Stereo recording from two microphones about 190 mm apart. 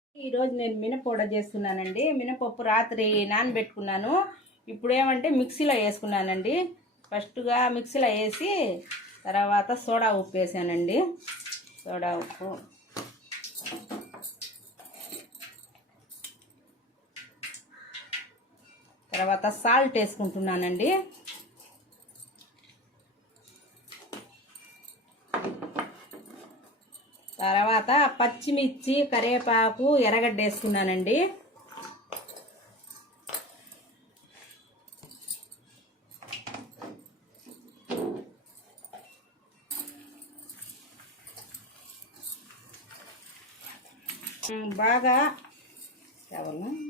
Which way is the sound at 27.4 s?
30° left (ahead or behind).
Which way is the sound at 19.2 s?
35° left (ahead or behind).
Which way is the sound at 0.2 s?
35° left (ahead or behind).